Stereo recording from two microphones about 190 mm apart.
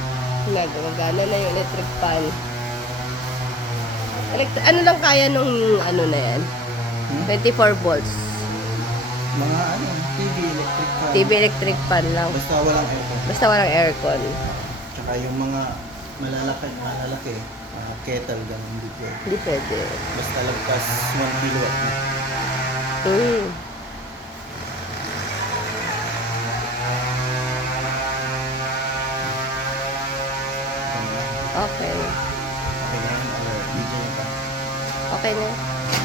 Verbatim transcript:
Nagagana na yung electric fan. Elect- ano lang kaya nung ano na yan? Hmm? twenty-four volts. Mga ano, T V electric fan. T V electric fan lang. Basta walang aircon. Basta walang aircon. Tsaka yung mga malalaki, malalaki, uh, kettle, ganun, hindi pwede. Hindi pwede. Basta lagpas one kilowatt na. Mm. Okay. Okay na yun. D J pa. Okay na.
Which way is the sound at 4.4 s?
25° left (ahead or behind).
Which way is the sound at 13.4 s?
20° left (ahead or behind).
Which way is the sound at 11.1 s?
20° left (ahead or behind).